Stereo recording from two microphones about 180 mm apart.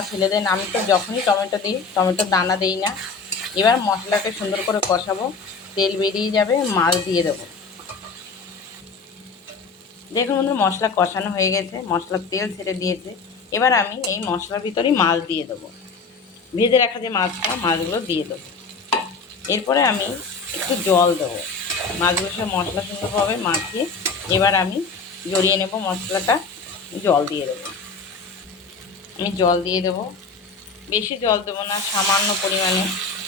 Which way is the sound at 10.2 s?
15° left (ahead or behind).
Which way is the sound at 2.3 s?
20° left (ahead or behind).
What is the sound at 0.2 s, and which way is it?
Speech, 20° left (ahead or behind).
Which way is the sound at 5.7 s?
20° left (ahead or behind).